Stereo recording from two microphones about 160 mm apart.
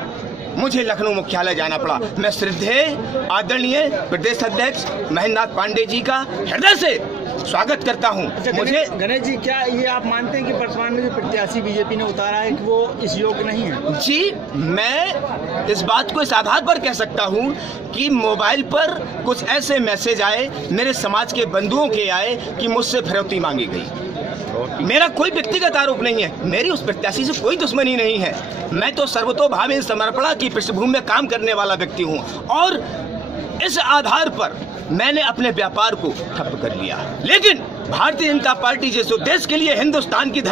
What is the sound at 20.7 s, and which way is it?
Speech, centre (ahead or behind).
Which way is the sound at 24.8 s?
Centre (ahead or behind).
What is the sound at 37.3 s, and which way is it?
Speech, 5° left (ahead or behind).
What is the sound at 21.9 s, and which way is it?
Speech, 45° right (ahead or behind).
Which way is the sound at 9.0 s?
65° right (ahead or behind).